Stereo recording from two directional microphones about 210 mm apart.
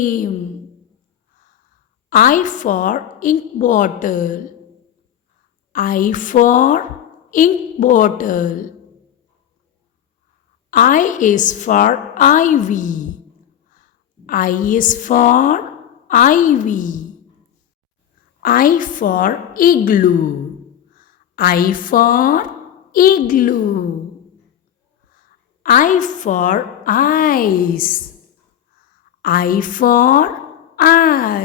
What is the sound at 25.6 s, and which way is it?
A woman's voice, 40° left (ahead or behind).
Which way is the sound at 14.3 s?
40° left (ahead or behind).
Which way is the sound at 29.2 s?
45° left (ahead or behind).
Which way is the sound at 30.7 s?
45° left (ahead or behind).